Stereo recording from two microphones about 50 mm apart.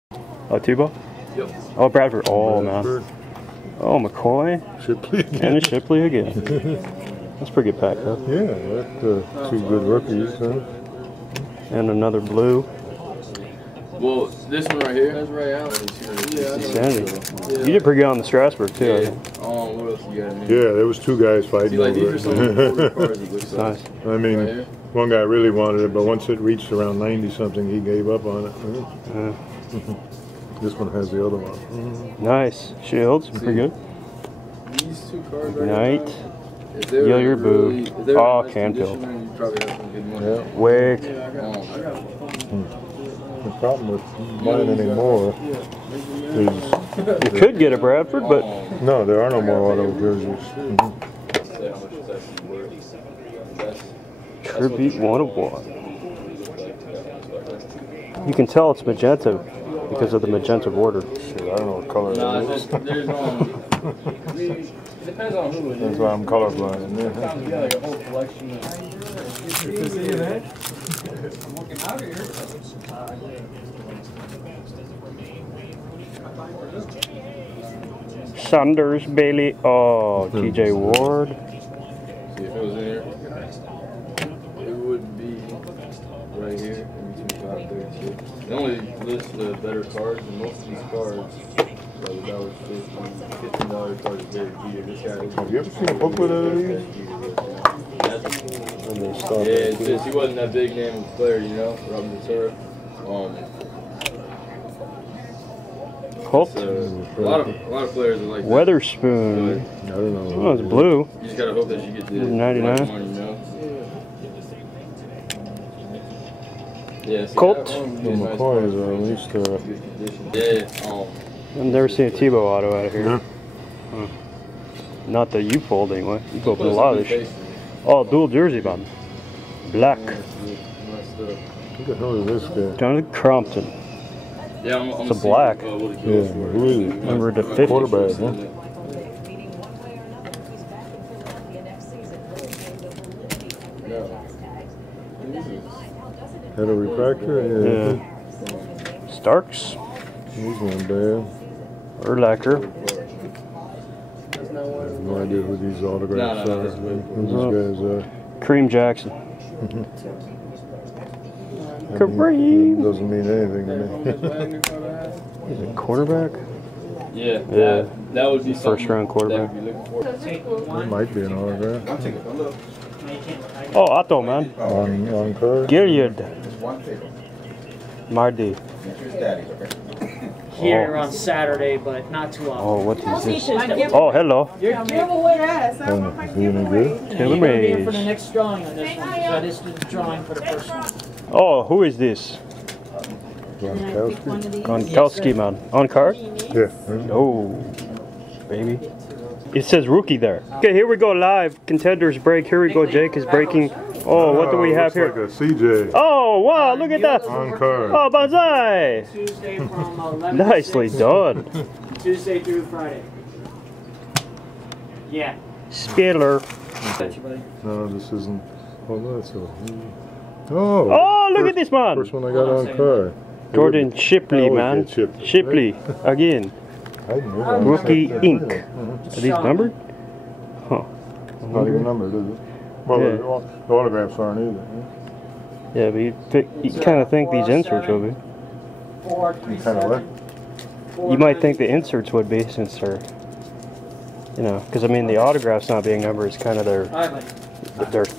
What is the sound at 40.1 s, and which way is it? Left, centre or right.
Speech, centre.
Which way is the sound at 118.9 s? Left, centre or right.
Left.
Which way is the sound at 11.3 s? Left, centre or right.
Centre.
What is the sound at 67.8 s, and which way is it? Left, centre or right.
Speech, centre.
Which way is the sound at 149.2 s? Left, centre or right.
Centre.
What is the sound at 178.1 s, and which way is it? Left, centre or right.
Speech, centre.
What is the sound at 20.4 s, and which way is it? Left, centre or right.
Speech, centre.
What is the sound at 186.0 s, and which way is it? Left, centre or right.
Speech, centre.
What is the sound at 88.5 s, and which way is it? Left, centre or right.
Speech, left.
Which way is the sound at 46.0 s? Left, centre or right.
Centre.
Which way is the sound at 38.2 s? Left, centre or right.
Centre.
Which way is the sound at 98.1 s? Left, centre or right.
Centre.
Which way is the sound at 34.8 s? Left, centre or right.
Centre.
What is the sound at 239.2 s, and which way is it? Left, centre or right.
Speech, centre.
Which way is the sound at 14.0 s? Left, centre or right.
Centre.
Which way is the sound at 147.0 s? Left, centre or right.
Centre.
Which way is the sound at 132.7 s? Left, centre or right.
Centre.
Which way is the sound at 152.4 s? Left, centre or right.
Centre.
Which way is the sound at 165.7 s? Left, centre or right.
Centre.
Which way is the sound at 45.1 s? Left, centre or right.
Centre.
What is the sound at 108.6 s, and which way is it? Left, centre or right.
Speech, left.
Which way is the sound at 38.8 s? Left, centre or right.
Centre.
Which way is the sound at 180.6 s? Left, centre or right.
Centre.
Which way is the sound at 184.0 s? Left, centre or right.
Centre.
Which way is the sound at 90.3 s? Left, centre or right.
Right.